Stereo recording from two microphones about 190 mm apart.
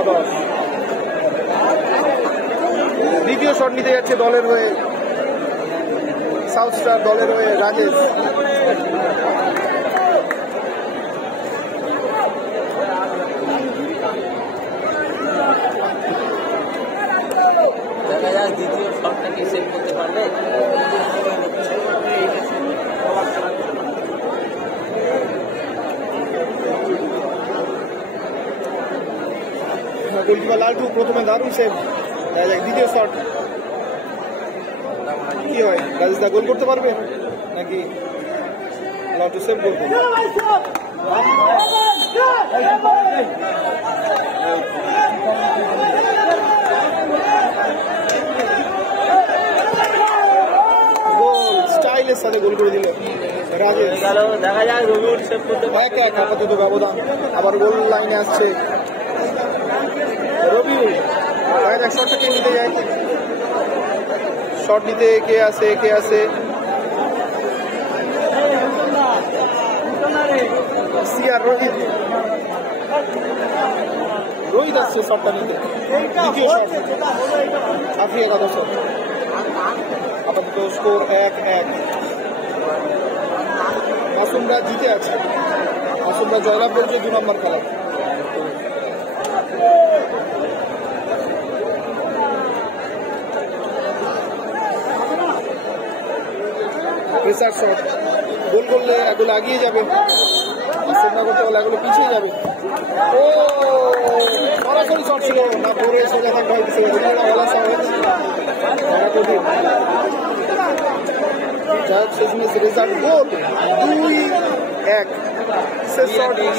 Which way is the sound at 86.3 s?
30° right (ahead or behind).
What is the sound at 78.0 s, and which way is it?
Speech, 35° right (ahead or behind).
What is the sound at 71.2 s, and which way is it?
Speech, 20° right (ahead or behind).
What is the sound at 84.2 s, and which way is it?
Speech, 35° right (ahead or behind).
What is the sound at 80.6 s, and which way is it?
Speech, 35° right (ahead or behind).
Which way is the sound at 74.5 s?
30° right (ahead or behind).